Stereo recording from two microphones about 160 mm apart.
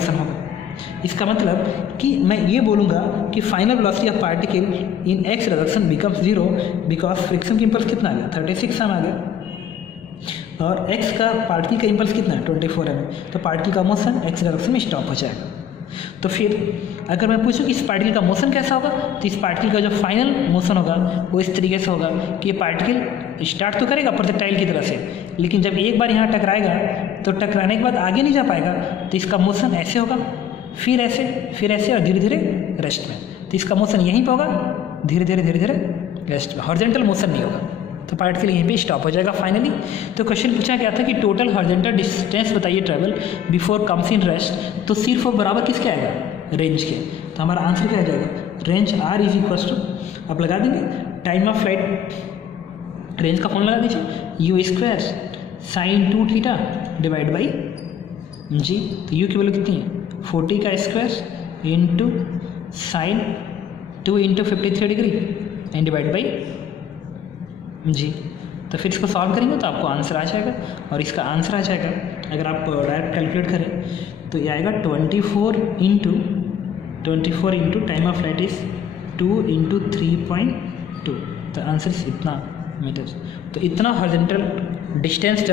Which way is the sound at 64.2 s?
30° left (ahead or behind).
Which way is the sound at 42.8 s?
35° left (ahead or behind).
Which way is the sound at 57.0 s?
30° left (ahead or behind).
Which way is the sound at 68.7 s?
30° left (ahead or behind).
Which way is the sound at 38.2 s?
55° left (ahead or behind).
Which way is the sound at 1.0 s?
40° left (ahead or behind).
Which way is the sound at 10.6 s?
35° left (ahead or behind).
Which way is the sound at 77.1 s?
30° left (ahead or behind).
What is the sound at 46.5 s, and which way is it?
A man's voice, 35° left (ahead or behind).